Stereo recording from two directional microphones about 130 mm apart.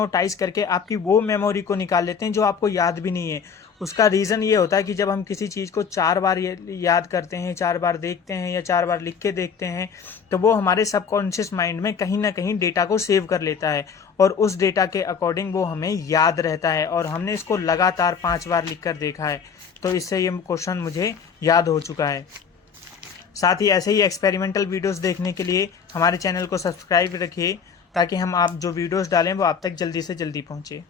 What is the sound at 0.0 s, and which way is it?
Speech, 25° left (ahead or behind).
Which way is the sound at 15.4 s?
25° left (ahead or behind).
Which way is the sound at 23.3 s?
25° left (ahead or behind).